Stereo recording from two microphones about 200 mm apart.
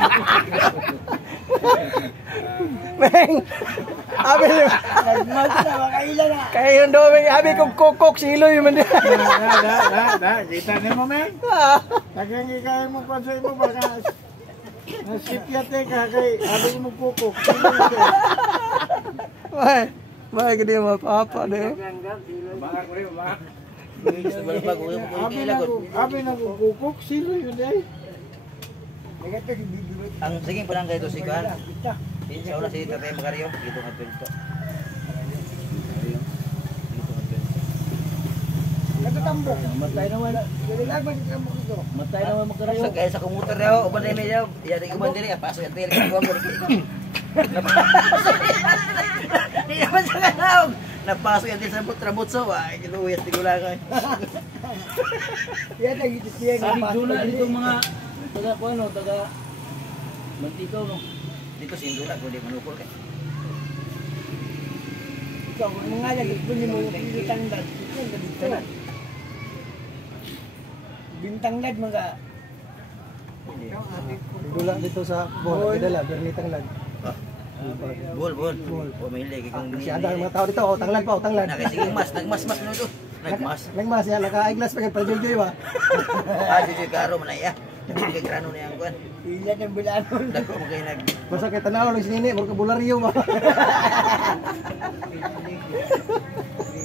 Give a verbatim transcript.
Meng, abi nagmas na makaila na. Kayo do Meng, abi kog kokok siloy man. Da da da da, kita nimo Meng. Tagang ikay mo pasay mo baka nasipyate ka kay abi mo kokok. Wah, wah gede mo papa de. Baka ko rin baka. Abi na abi na kokok siloy man day. Ang sige barangay ito si Kuan. Insya Allah si Tatay Makaryo gitu ngadto. Nagtambok. Matay naman. Dili lang magtambok ito. Matay naman Makaryo. Sa kay sa komuter daw, uban na medyo. Ya di ko man diri, pasok ang tiri ko ko. Di naman sa kanaw. Napasok ang tiri sa butrabutso, ay giluyas di ko lang ay. Ya tagi siya nga dula dito mga taga ko ano, taga Mantikaw no. Dito si Indula ko di manukol kay. Ikaw mga lagi puli mo bintang dad. Dito na. Bintang dad mga. Indula dito sa Bohol, dala bernitang lag. Ah. Bol bol. O may lagi kung si ada mga tao dito, tanglad pa, tanglad. Sige mas, nagmas mas no to. Nagmas. Nagmas ya, naka-eyeglass pa kay Paljoy ba. Ah, Joy Garo man ya. Kay grano na yang kuan. Ilan ang bulanon. Dako mo kay nag. Basta kay tanaw lang sinini, mo ka bularyo ba.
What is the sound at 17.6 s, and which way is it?
Speech, 10° right (ahead or behind).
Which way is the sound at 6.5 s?
10° right (ahead or behind).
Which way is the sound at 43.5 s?
5° left (ahead or behind).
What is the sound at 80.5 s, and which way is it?
Speech, 15° right (ahead or behind).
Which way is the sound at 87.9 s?
15° left (ahead or behind).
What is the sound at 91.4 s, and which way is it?
Speech, 15° right (ahead or behind).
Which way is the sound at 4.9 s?
10° right (ahead or behind).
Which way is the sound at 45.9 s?
55° left (ahead or behind).